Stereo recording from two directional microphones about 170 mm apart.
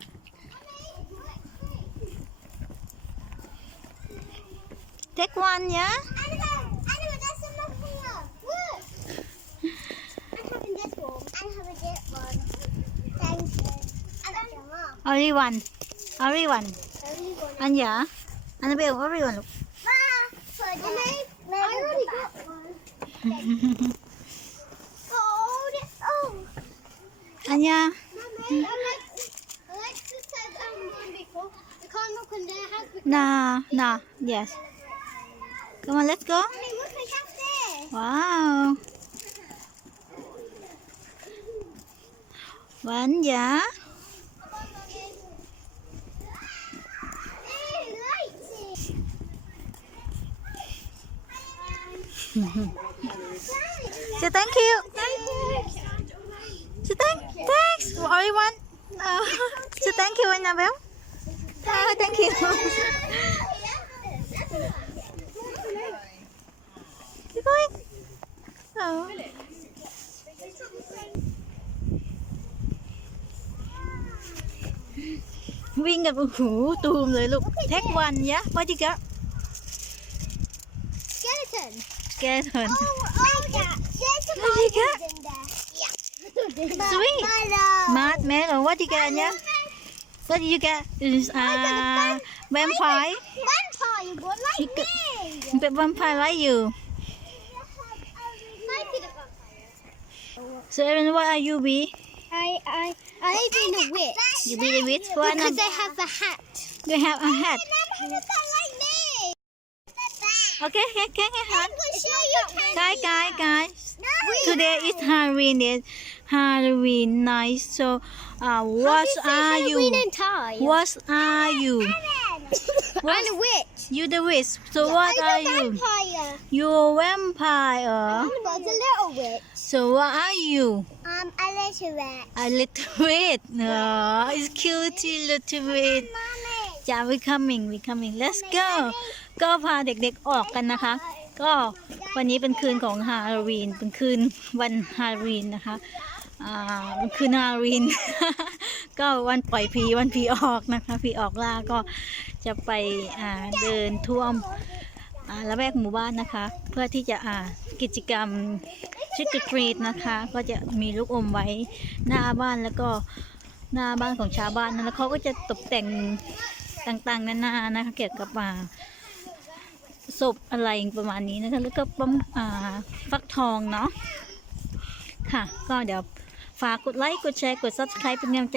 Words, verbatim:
Take one, yeah? Animal, animal, that's enough here. Look. I'm having this one. I'm having this one. Thank you. I got your mom. Only one. Only one. Only one. And yeah? Annabelle, only one. Look. Mommy, I already got one. Oh, this, oh. Anya. Mommy, Alexis said um, before, you can't look in their house. Nah, nah, yes. Come on, let's go. Mommy, look, I got this. Wow. One, yeah. Say thank you. Thank you. Say thank, thanks. Only one. Uh, say thank you, Annabelle. Oh, thank you. Keep going. Oh.วิ่งกับหูตูมเลยลูก Take one, yeah. What you got? Skeleton. Skeleton. Oh, oh, yeah. There's some what you got? In there. Yeah. Sweet. Marshmallow. What you got, yeah? What did you get? Is uh vampire. Vampire. What like me? But vampire like you. So, Erin, what are you be? I I I be the witch. You be the witch for because I have a hat. You have a hat. Okay, okay, okay. I'm going to show you. Guys, guys, guys. Today is Halloween. It's Halloween night. So, uh, what are you? What are you? I'm the witch. You the witch. So what are you? Vampire. You're a vampire. I'm the little witch. So what are you? I'm a little witch. A little witch. No, it's cute, little witch. Yeah, we're coming, we're coming. Let's go. ก็พาเด็กๆออกกันนะคะก็วันนี้เป็นคืนของฮาโลวีนเป็นคืนวันฮาโลวีนนะคะอ่าเป็นคืนฮาโลวีน ก็วันปล่อยผีวันผีออกนะคะผีออกล่าก็จะไปอ่าเดินท่วมอ่าละแวกหมู่บ้านนะคะเพื่อที่จะอ่ากิจกรรมทริกออร์ทรีตนะคะก็จะมีลูกอมไว้หน้าบ้านแล้วก็หน้าบ้านของชาวบ้านแล้วเขาก็จะตกแต่งต่างๆนานานะคะเกี่ยวกับอ่าศพอะไรประมาณนี้นะคะแล้วก็ปั๊มอ่าฟักทองเนาะค่ะก็เดี๋ยวฝากกดไลค์กดแชร์กด ซับสไครบ์ เป็นกำลังใจ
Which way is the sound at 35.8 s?
5° left (ahead or behind).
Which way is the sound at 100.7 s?
5° left (ahead or behind).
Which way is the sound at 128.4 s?
15° right (ahead or behind).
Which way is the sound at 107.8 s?
40° left (ahead or behind).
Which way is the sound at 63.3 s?
70° left (ahead or behind).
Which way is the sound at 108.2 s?
40° left (ahead or behind).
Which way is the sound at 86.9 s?
Centre (ahead or behind).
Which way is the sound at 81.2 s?
15° left (ahead or behind).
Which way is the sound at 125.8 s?
15° left (ahead or behind).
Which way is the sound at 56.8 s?
Centre (ahead or behind).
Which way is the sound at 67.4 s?
5° left (ahead or behind).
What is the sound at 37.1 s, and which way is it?
Children playing, 40° left (ahead or behind).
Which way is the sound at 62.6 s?
80° left.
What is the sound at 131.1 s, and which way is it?
A child's voice, 15° left (ahead or behind).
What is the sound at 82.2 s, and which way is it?
Speech, centre (ahead or behind).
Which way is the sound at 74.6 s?
10° left (ahead or behind).